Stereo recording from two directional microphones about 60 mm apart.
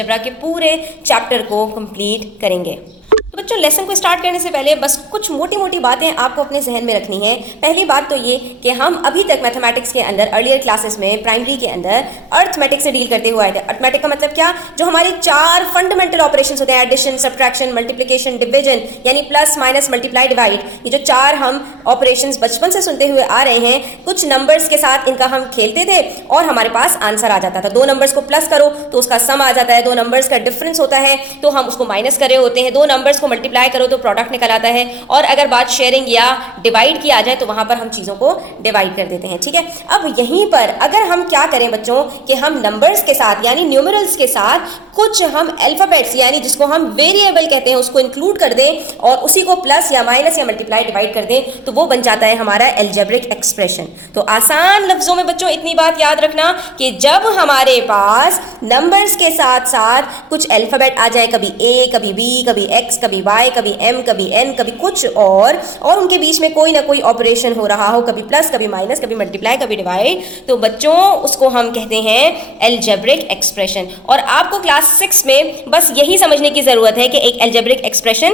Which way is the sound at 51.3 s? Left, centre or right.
Right.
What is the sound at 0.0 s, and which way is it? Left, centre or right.
A woman's voice, left.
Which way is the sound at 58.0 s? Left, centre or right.
Right.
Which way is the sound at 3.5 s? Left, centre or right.
Left.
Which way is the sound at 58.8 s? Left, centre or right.
Right.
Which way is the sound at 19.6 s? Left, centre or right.
Right.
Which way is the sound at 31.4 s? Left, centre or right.
Right.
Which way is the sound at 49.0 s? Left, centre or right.
Right.